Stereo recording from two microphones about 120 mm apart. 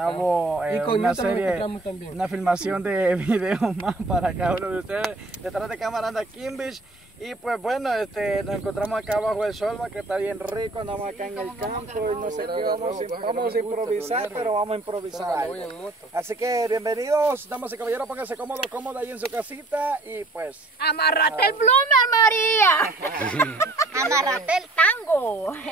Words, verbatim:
Hago eh, una serie, una filmación de videos más para cada uno de ustedes. Detrás de cámara anda Kimbish. Y pues bueno, este, nos encontramos acá bajo el sol, que está bien rico. Andamos acá en el campo y no sé qué, vamos, vamos a improvisar, pero vamos a improvisar. Así que bienvenidos, damas y caballeros, pónganse cómodos, cómodos ahí en su casita y pues... ¡Amárrate el bloomer, María! ¡Amárrate el tango!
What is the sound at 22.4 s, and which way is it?
Speech, 20° left (ahead or behind).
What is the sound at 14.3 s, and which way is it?
Speech, 55° right (ahead or behind).